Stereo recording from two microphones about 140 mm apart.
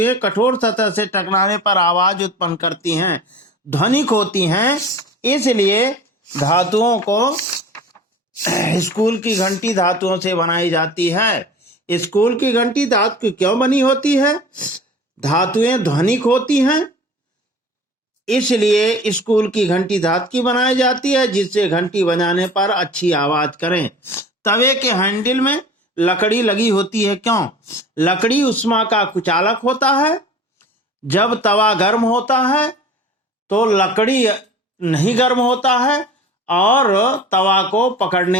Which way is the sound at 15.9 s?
15° left (ahead or behind).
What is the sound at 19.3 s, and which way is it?
Speech, 5° left (ahead or behind).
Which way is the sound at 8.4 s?
20° left (ahead or behind).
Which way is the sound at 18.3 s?
5° left (ahead or behind).